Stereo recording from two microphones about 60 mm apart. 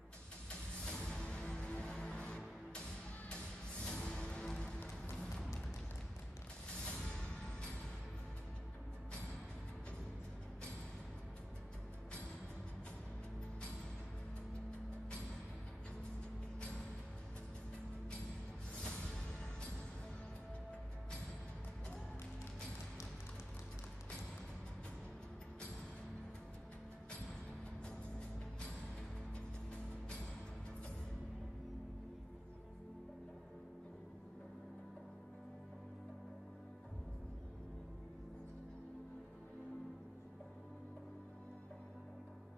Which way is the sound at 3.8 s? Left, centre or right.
Centre.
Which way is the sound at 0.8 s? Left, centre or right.
Centre.